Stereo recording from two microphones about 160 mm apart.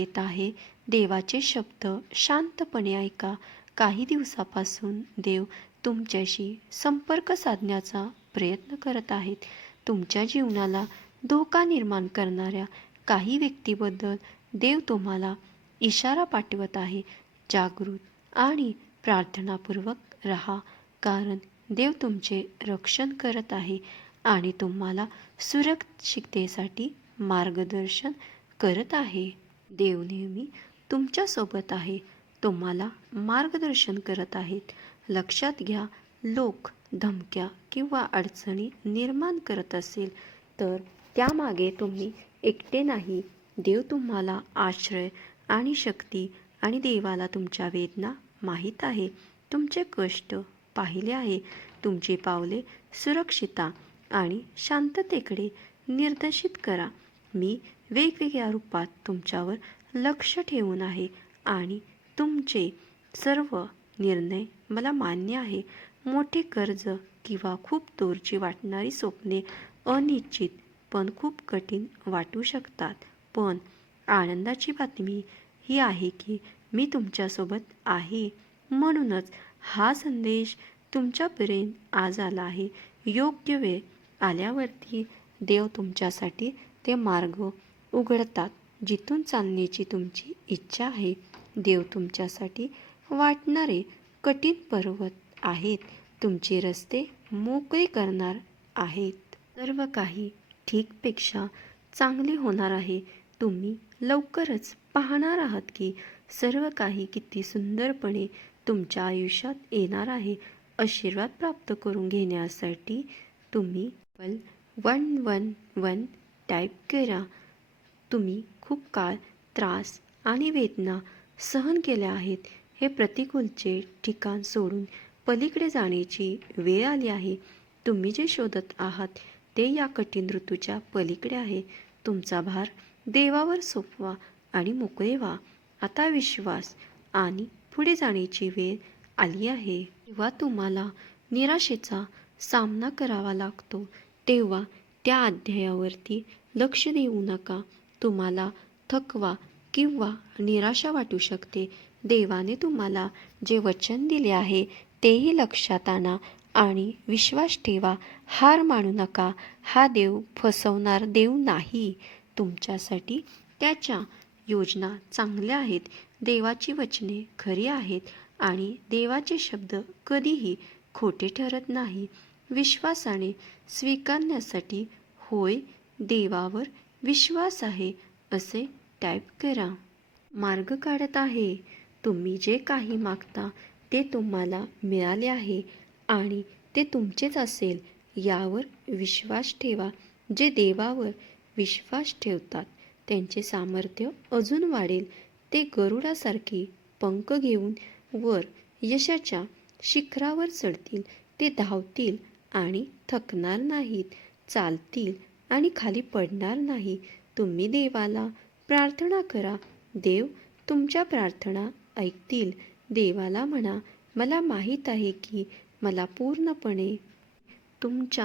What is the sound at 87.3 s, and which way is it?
A woman's voice, 15° right (ahead or behind).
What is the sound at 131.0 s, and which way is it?
A woman's voice, 20° right (ahead or behind).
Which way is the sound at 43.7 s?
20° right (ahead or behind).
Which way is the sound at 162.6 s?
30° right (ahead or behind).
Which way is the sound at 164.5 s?
15° right (ahead or behind).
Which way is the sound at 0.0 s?
25° right (ahead or behind).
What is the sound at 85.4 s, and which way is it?
A woman's voice, 25° right (ahead or behind).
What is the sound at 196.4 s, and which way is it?
A woman's voice, 20° right (ahead or behind).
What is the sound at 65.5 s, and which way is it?
A woman's voice, 15° right (ahead or behind).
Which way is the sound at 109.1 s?
20° right (ahead or behind).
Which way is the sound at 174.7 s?
20° right (ahead or behind).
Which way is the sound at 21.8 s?
20° right (ahead or behind).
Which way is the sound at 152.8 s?
20° right (ahead or behind).